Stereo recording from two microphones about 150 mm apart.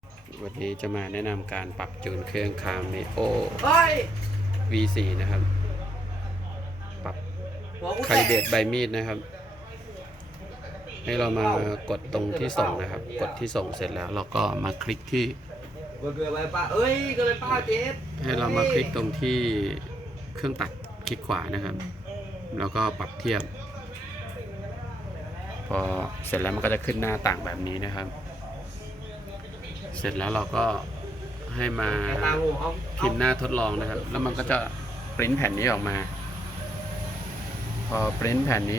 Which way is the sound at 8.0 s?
5° left (ahead or behind).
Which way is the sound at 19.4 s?
Centre (ahead or behind).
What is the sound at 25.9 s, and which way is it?
Speech, 10° left (ahead or behind).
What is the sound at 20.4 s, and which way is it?
A man's voice, centre (ahead or behind).